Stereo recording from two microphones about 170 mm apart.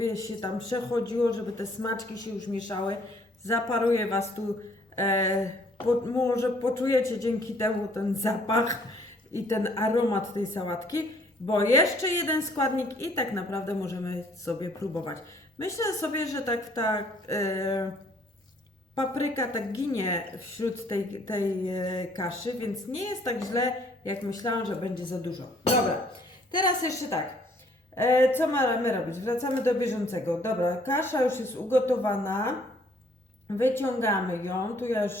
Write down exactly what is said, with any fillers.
się tam przechodziło, żeby te smaczki się już mieszały. Zaparuję Was tu, e, po, może poczujecie dzięki temu ten zapach i ten aromat tej sałatki, bo jeszcze jeden składnik i tak naprawdę możemy sobie próbować. Myślę sobie, że tak ta e, papryka tak ginie wśród tej, tej e, kaszy, więc nie jest tak źle, jak myślałam, że będzie za dużo. Dobra, teraz jeszcze tak. E, co mamy robić? Wracamy do bieżącego. Dobra, kasza już jest ugotowana. Wyciągamy ją. Tu ja już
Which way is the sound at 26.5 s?
25° left (ahead or behind).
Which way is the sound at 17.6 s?
20° left (ahead or behind).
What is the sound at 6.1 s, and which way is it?
Speech, 15° left (ahead or behind).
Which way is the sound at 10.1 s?
15° left (ahead or behind).